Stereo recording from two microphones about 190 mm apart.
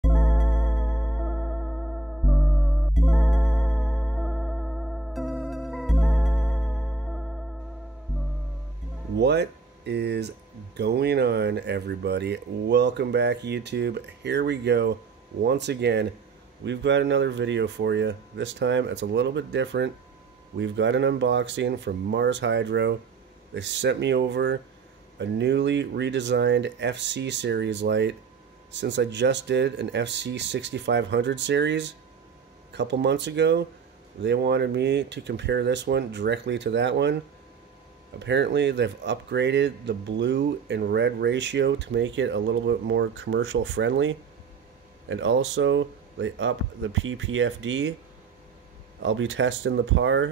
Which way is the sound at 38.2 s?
65° right (ahead or behind).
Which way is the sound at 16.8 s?
70° right (ahead or behind).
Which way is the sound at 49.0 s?
80° right.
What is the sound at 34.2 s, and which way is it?
Speech, 65° right (ahead or behind).